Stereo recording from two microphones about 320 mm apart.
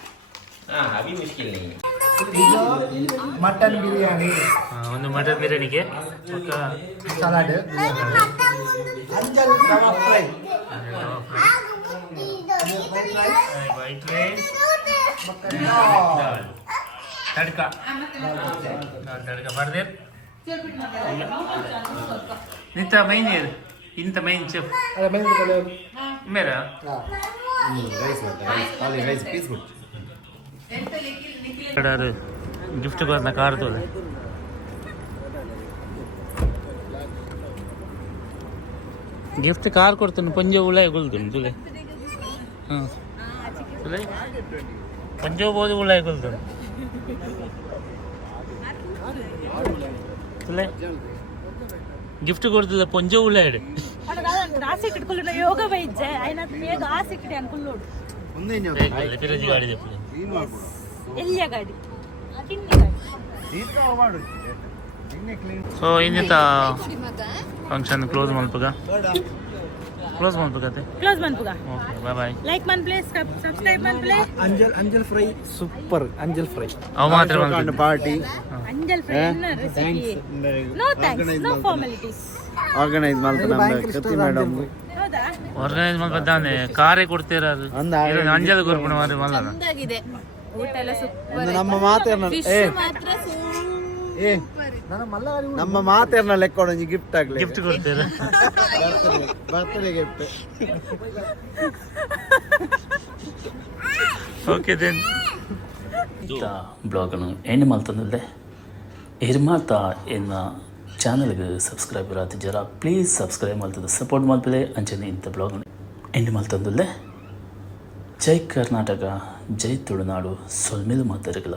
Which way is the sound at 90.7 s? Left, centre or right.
Centre.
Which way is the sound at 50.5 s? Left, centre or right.
Centre.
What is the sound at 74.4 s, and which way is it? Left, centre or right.
Speech, left.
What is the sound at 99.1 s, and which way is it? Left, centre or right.
Speech, centre.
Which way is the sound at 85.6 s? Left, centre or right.
Centre.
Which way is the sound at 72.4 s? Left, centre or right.
Right.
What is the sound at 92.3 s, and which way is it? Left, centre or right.
A man's voice, centre.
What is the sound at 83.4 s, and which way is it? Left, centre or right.
Speech, centre.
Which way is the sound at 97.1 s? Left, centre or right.
Centre.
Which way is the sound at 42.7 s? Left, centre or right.
Centre.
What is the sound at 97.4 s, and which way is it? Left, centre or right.
Speech, centre.